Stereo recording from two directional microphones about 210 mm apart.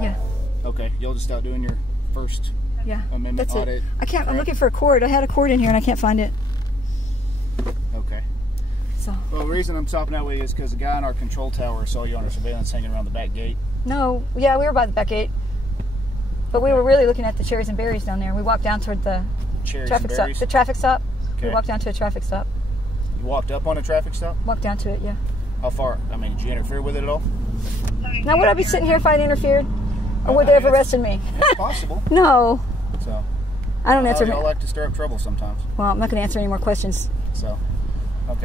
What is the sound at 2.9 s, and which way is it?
Speech, 35° left (ahead or behind).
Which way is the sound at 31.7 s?
20° left (ahead or behind).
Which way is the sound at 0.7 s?
30° left (ahead or behind).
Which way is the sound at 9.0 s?
20° left (ahead or behind).